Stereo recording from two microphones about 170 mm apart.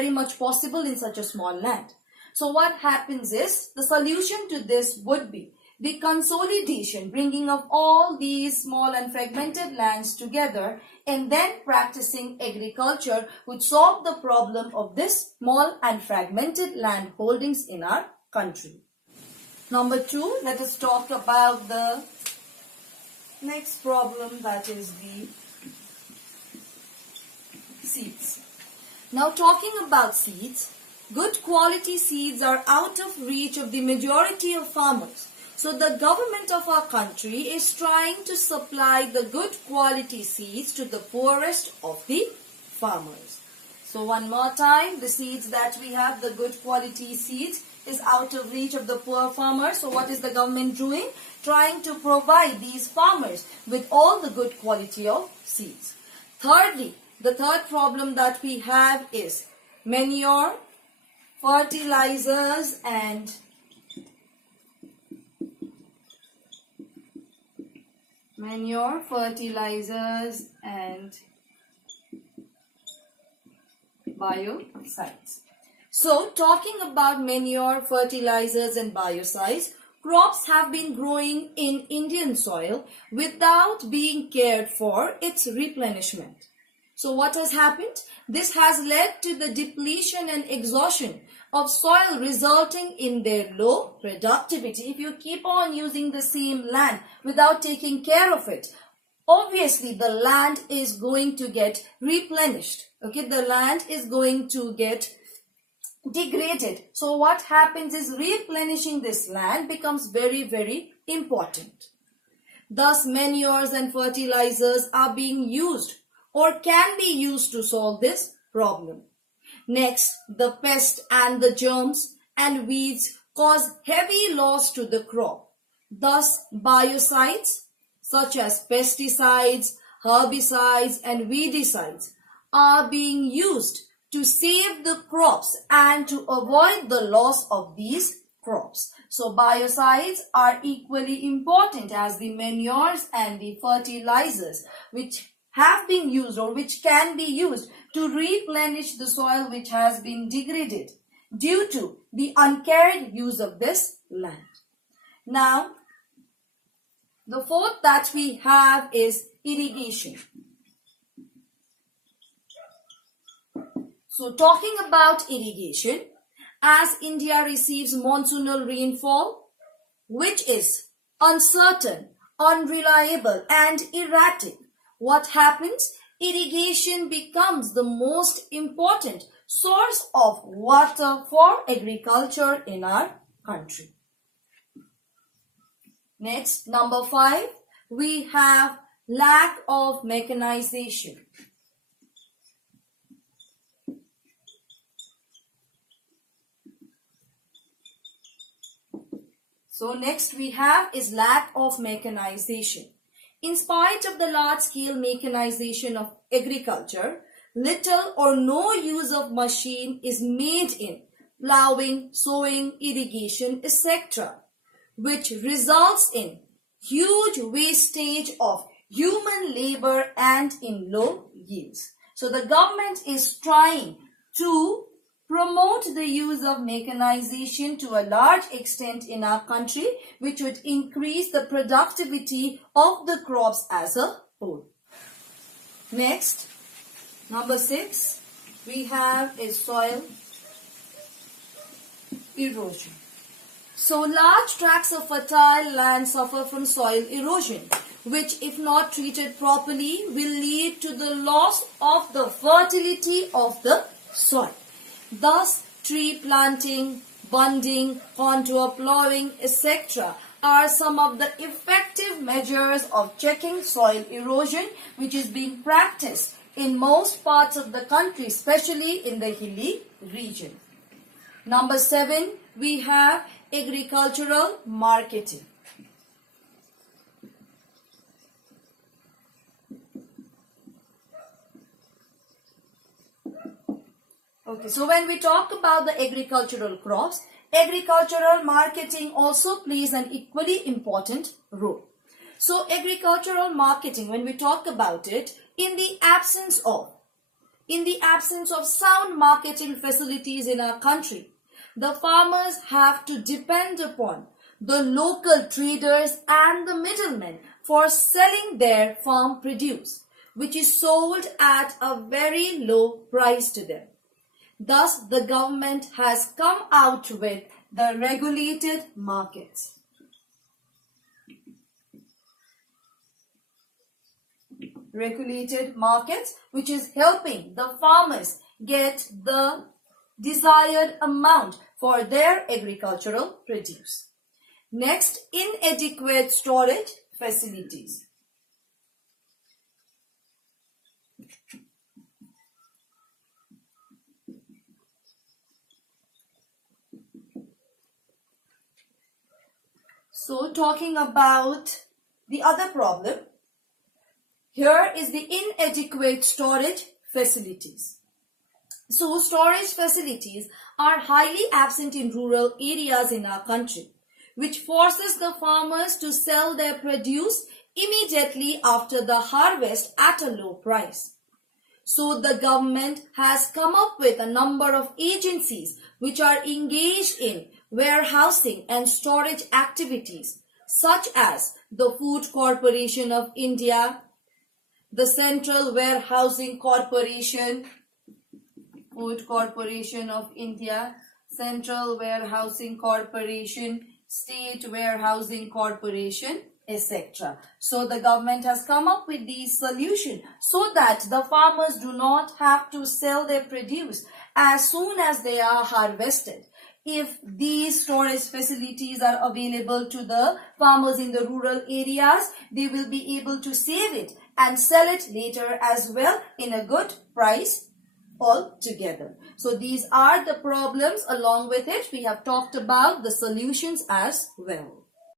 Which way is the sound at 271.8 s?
20° right (ahead or behind).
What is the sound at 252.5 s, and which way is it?
Speech, 20° right (ahead or behind).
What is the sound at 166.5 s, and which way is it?
Speech, 35° right (ahead or behind).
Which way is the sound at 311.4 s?
40° right (ahead or behind).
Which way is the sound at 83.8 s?
40° right (ahead or behind).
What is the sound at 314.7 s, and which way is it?
A woman's voice, 40° right (ahead or behind).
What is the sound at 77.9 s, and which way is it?
A woman's voice, 35° right (ahead or behind).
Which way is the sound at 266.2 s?
15° right (ahead or behind).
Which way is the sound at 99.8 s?
20° right (ahead or behind).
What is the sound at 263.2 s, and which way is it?
A woman's voice, 20° right (ahead or behind).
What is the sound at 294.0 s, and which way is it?
A woman's voice, 35° right (ahead or behind).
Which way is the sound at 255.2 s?
35° right (ahead or behind).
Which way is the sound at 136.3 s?
20° right (ahead or behind).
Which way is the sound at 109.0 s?
15° right (ahead or behind).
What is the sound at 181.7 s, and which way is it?
Child singing, 20° right (ahead or behind).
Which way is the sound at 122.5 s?
35° right (ahead or behind).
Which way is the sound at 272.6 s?
35° right (ahead or behind).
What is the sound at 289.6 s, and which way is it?
Speech, 20° right (ahead or behind).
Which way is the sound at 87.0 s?
40° right (ahead or behind).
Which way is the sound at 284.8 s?
20° right (ahead or behind).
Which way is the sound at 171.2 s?
25° right (ahead or behind).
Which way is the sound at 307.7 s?
30° right (ahead or behind).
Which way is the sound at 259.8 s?
40° right (ahead or behind).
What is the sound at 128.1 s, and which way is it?
Speech, 35° right (ahead or behind).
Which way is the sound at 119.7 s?
35° right (ahead or behind).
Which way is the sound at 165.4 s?
30° right (ahead or behind).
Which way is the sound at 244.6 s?
35° right (ahead or behind).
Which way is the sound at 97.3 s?
20° right (ahead or behind).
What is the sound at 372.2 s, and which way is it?
Speech, 40° right (ahead or behind).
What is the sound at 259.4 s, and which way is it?
Speech, 35° right (ahead or behind).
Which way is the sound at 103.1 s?
35° right (ahead or behind).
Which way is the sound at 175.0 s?
30° right (ahead or behind).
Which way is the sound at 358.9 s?
35° right (ahead or behind).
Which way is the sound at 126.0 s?
35° right (ahead or behind).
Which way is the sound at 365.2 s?
35° right (ahead or behind).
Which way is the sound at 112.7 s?
40° right (ahead or behind).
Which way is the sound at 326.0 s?
20° right (ahead or behind).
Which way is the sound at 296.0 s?
35° right (ahead or behind).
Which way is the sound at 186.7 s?
20° right (ahead or behind).